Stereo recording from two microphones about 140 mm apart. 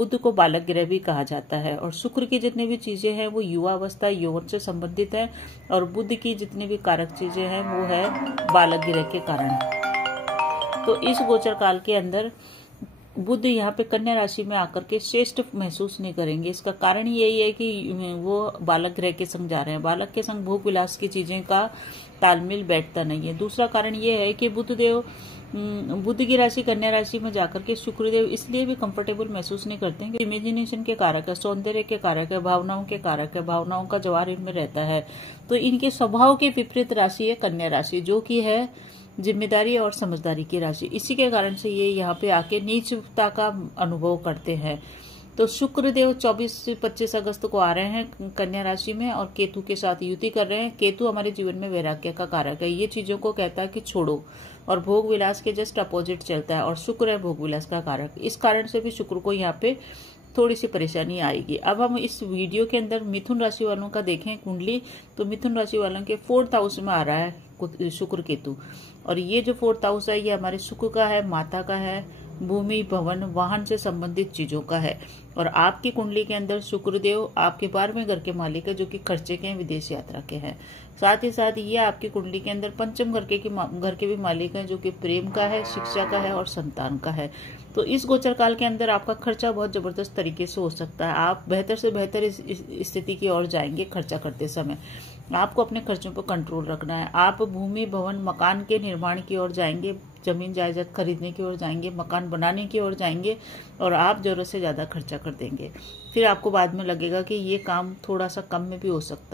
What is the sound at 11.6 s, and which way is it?
Speech, 45° left (ahead or behind).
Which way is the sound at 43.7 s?
50° left (ahead or behind).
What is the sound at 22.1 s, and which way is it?
Speech, 45° left (ahead or behind).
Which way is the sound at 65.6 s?
50° left (ahead or behind).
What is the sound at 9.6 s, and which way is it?
Music, centre (ahead or behind).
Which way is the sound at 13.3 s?
40° left (ahead or behind).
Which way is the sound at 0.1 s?
50° left (ahead or behind).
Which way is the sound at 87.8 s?
45° left (ahead or behind).